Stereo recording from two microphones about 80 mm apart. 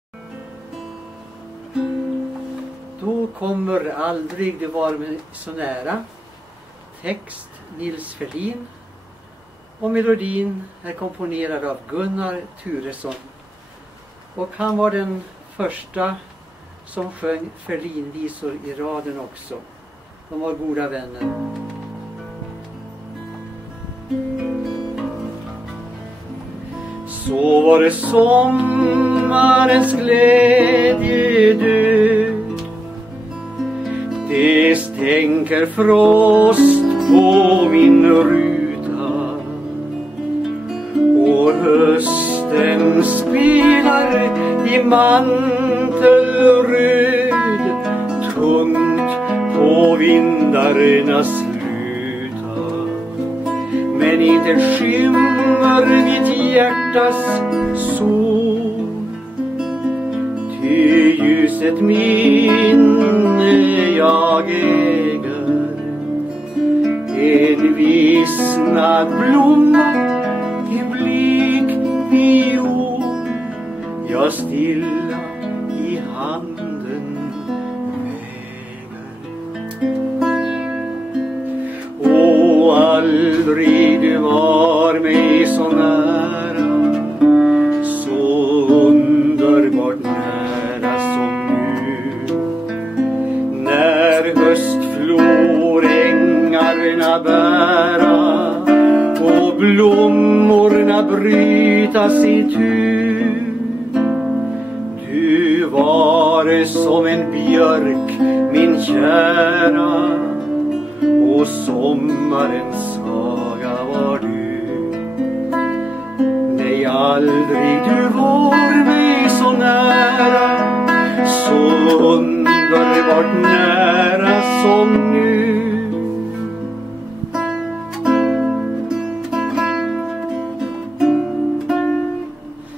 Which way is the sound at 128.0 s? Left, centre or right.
Centre.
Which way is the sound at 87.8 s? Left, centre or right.
Centre.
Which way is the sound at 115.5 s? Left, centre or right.
Centre.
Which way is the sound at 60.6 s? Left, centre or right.
Centre.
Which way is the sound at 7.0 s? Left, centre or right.
Centre.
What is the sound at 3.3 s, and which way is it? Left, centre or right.
Speech, centre.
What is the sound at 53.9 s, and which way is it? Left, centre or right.
Music, centre.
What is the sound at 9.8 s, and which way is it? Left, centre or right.
Speech, centre.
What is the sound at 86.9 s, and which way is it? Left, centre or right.
Music, centre.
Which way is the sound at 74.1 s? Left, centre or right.
Right.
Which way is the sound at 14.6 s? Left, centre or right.
Centre.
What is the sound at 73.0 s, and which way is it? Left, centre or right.
Music, centre.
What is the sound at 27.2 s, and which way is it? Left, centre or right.
Music, centre.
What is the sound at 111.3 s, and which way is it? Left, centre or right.
Music, right.